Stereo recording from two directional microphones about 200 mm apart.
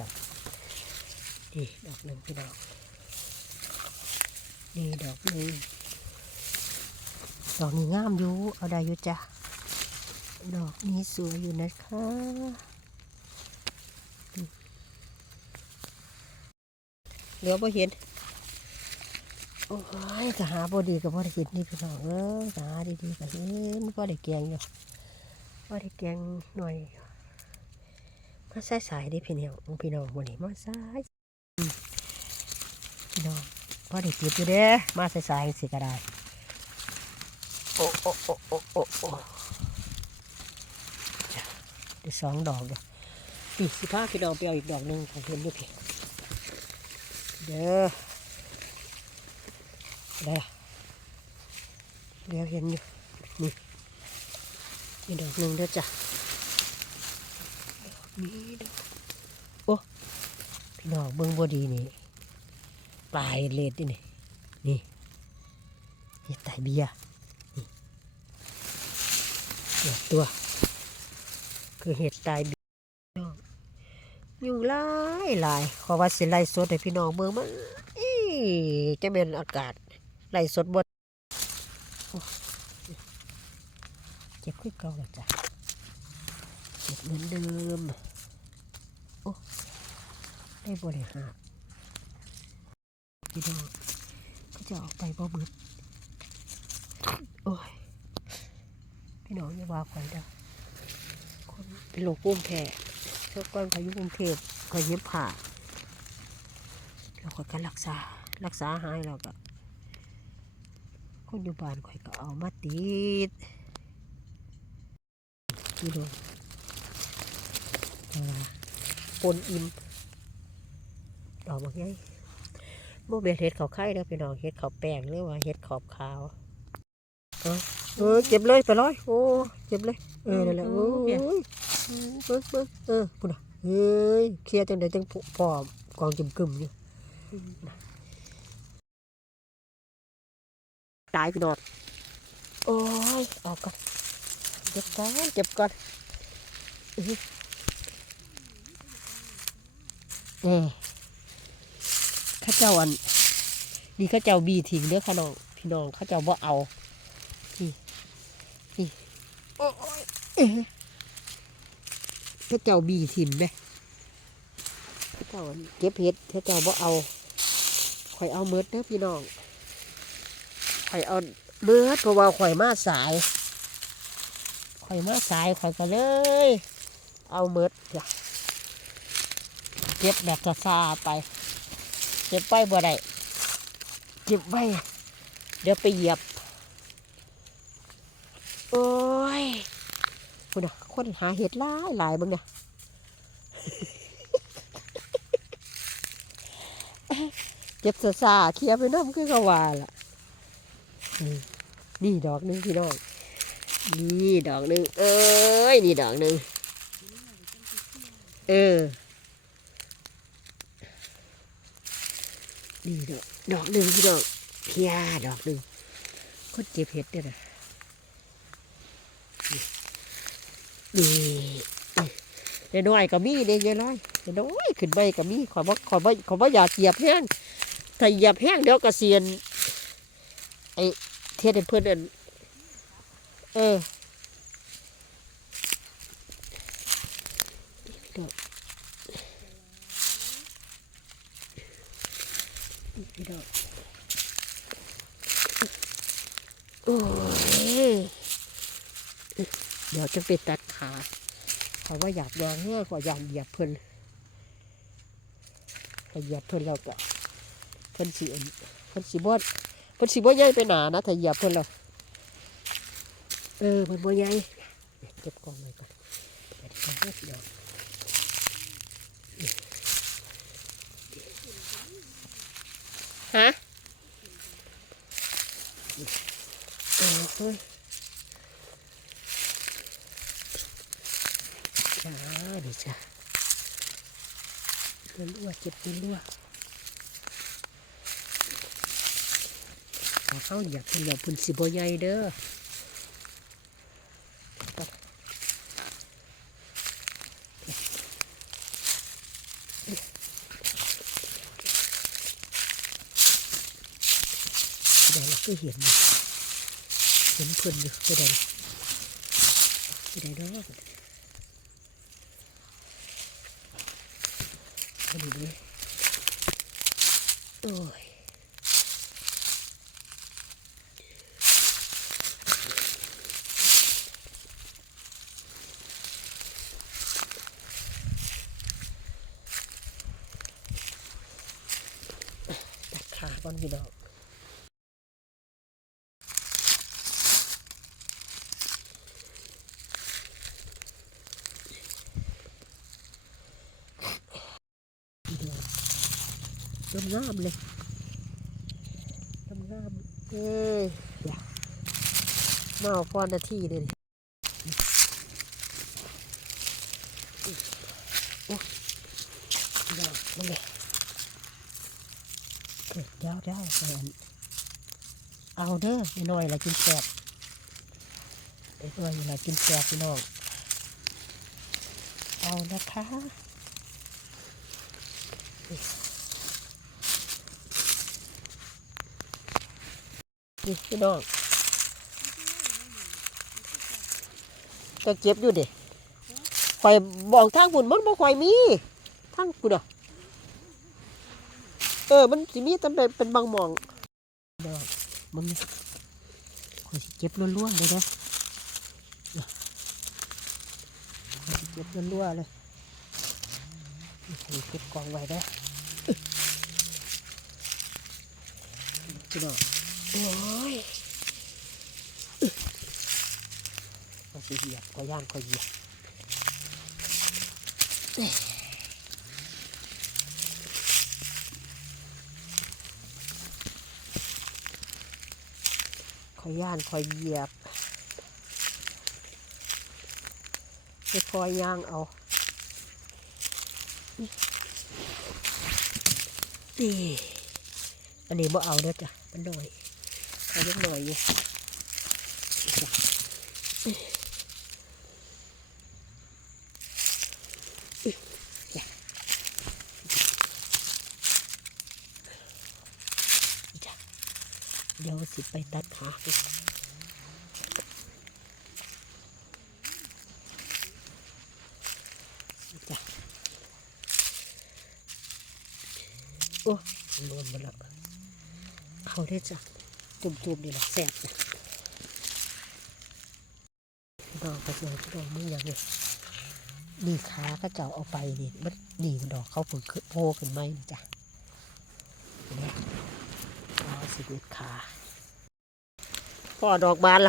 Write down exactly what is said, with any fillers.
นี่ดอกหนึ่งพี่น้องนี่ดอกหนึ่งดอกนี้งามอยู่เอาได้อยู่จ้ะดอกนี้สวยอยู่นะคะเหลือบ่เห็นโอ้ยจะหาบ่ดีกับบ่ได้เห็นนี่พี่น้องเอ้ยจะหาดีๆกับเห็นบ่ได้แกงอยู่บ่ได้แกงหน่อยมาใส่สายดิพี่น้องพี่น้องวันนี้มาใส่พี่น้องบ่ได้เก็บอยู่เด้มาใส่สายสิก็ได้โอ้โอ้โอ้โอ้โอ้โอ้เดี๋ยวสองดอกเดี๋ยวปีสิบห้าพี่น้องไปเอาอีกดอกหนึ่งของเพื่อนด้วยพี่เด้อเด้อเดี๋ยวเห็นอยู่นี่อีกดอกหนึ่งเด้อจ้ะนี่เด้อโอ้พี่น้องเบิ้งบอดีนี่ปลายเลดนี่นี่นี่ไตเบียนี่เห็ดตัวคือเห็ดไตเบียอยู่หลายหลายขอว่าสิไล่สดให้พี่น้องเบิ้งมันอีจะเป็นอากาศไล่สดบดเก็บขึ้นเก่าเลยจ้ะเก็บเหมือนเดิมโอ้ได้บริหารพี่น้องก็จะออกไปบ่มืดโอ้ยพี่น้องอย่าว่าคอยเด้อคนเป็นโรคภูมิแพ้เจ้าก้อนพายุกรุงเทพก็เย็บผ่าเราคอยกันรักษารักษาหายเราก็คนอยู่บ้านคอยก็เอามาติดพี่น้องปนอิ่มดอกบางอย่างโมเบลเห็ดเขาไข่แล้วพี่น้องเห็ดเขาแป้งหรือว่าเห็ดขอบขาวเออเออเจ็บเลยไปร้อยโอ้เจ็บเลยเออนั่นแหละโอ้ยเบิ้งเบิ้งเออพูดนะเฮ้ยเคลียร์จังเดี๋ยวจังพอกองจุ่มกึ่มเนี่ยตายพี่น้องโอ้ยออกก่อนเจ็บก่อนเจ็บก่อนนี่ข้าเจ้าอันนี่ข้าเจ้าบีทิ้งเด้อค่ะน้องพี่น้องข้าเจ้าบ่เอานี่นี่โอ้ยข้าเจ้าบีทิ้งไหมข้าเจ้าเก็บเห็ดข้าเจ้าบ่เอาข่อยเอาเมิดเด้อพี่น้องข่อยเอาเมิดเพราะว่าข่อยมาสายข่อยมาสายข่อยก็เลยเอาเมิดจ้ะเก็บแบบซาไปเก็บไว้บ่ได้เก็บไว้เดี๋ยวไปเหยียบโอ้ยคุณน่ะคนหาเห็ดหลายหลายบ้างเนี่ยเก็บซาๆเคลียร์ไปน้ำคือกว่าล่ะนี่ดอกนึงพี่น้องนี่ดอกนึงเอ้ยนี่ดอกนึงเออนี่ดอกดอกหนึ่งพี่ดอกเพียดอกหนึ่งคนเจ็บเห็ดเนี่ยนะนี่เดี๋ยวน้อยกับมีเดี๋ยวน้อยเดี๋ยวน้อยขึ้นใบกับมีขอว่าขอว่าขอว่าอย่าเหยียบแห้งถ้าเหยียบแห้งเดี๋ยวกระเซียนไอ้เทียนเพื่อนเออพี่ดอกโอ้ยเดี๋ยวจะไปตัดขาเขาว่าอยากวางเงี้ยกว่าอยากเหยียบเพิ่น ถ้าเหยียบเพิ่นแล้วก็เพิ่นสิเพิ่นสิบ่เพิ่นสิบ่ใหญ่ไปหนานะถ้าเหยียบเพิ่นแล้วเออเพิ่นบ่ใหญ่เก็บกองไว้ก่อนเก็บกองไว้เดี๋ยวฮะเออเฮ้ยจ้าดิจ้าเดินรั่วเจ็บเดินรั่วพอเข้าอยากเป็นแบบพุ่นสิบ่ใหญ่เด้อเดี๋ยวเราก็เห็นเห็นเพิ่นอยู่ไปได้ไปได้ดอกไปดูดิโอ้ยตัดขาก่อนพี่น้องงามเลยงามเอ้ยมาพอนาทีเลยโอ้เดี๋ยวนั่นเลยเดี๋ยวเดี๋ยวเดี๋ยวเอาเด้อไม่น้อยละกินแซ่บไอ้ตัวอยู่ละกินแซ่บพี่น้องเอานะคะนี่พี่น้องก็เก็บอยู่ดิข่อยบอกทางหุ่นมันบ่ข่อยมีทางกูเด้อเออมันสิมีแต่เป็นเป็นบางหม่องเด้อมึงข่อยสิเก็บรัวๆเลยเด้อข่อยสิเก็บรัวๆเลยข่อยเก็บกองไว้เด้อพี่น้องโอ้ยก็สิเหยียบก็ย่างก็เหยียบคอยย่านคอยเหยียบจะคอยย่างเอานี่อันนี้บ่เอาเด้อจ้ะมันหน่อยเอาเล็กหน่อยอยู่เดี๋ยวสิไปตัดขาจ้ะโอ้รวมมาแล้วเขาได้จ้ะตุ่มๆนี่แหละแซ่บนะดอกกระเจียวดอกมึงอย่างนี้นี่ขาก็เจ้าเอาไปนี่มันนี่ดอกเขาผึ่งโผล่ขึ้นไหมนะจ้ะเนี่ยเอาสิเด็ดขาพอดอกบานละ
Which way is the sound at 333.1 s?
35° left (ahead or behind).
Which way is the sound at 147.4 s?
55° right (ahead or behind).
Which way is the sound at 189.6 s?
60° right (ahead or behind).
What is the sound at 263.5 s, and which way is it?
Speech, 45° left (ahead or behind).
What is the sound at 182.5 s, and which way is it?
Speech, 30° left (ahead or behind).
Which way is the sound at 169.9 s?
55° right (ahead or behind).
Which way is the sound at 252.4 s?
30° left (ahead or behind).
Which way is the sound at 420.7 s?
40° right (ahead or behind).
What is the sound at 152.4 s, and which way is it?
Speech, 20° left (ahead or behind).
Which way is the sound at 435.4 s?
30° right (ahead or behind).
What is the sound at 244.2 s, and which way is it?
Crumpling, 50° right (ahead or behind).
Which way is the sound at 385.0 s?
20° left (ahead or behind).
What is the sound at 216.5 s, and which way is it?
Speech, 50° left (ahead or behind).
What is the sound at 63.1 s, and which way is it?
Speech, 25° left (ahead or behind).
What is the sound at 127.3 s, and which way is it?
Speech, centre (ahead or behind).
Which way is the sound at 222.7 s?
55° left (ahead or behind).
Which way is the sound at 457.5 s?
35° right (ahead or behind).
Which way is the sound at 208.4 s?
55° left (ahead or behind).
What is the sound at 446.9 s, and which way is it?
Crumpling, 45° right (ahead or behind).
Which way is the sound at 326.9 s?
55° right (ahead or behind).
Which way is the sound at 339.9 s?
60° right (ahead or behind).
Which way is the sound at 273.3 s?
45° left (ahead or behind).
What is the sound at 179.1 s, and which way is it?
Crumpling, 55° right (ahead or behind).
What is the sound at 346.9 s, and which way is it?
Speech, 20° left (ahead or behind).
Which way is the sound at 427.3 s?
20° left (ahead or behind).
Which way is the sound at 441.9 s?
45° right (ahead or behind).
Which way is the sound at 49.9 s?
30° right (ahead or behind).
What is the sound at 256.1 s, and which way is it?
Speech, 30° left (ahead or behind).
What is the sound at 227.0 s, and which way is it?
Speech, 50° left (ahead or behind).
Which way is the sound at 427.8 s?
45° right (ahead or behind).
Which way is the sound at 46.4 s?
60° right (ahead or behind).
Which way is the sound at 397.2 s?
25° left (ahead or behind).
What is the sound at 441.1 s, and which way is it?
Speech, 35° right (ahead or behind).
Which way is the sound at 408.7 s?
40° right (ahead or behind).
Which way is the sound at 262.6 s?
35° right (ahead or behind).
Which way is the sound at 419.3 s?
55° right (ahead or behind).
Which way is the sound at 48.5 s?
45° right (ahead or behind).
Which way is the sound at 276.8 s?
20° right (ahead or behind).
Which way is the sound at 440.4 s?
50° right (ahead or behind).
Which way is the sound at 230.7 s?
30° left (ahead or behind).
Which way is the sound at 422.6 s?
35° right (ahead or behind).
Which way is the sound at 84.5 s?
5° left (ahead or behind).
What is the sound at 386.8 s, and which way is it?
Speech, 25° left (ahead or behind).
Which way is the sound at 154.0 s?
35° left (ahead or behind).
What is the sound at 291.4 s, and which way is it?
Speech, 45° left (ahead or behind).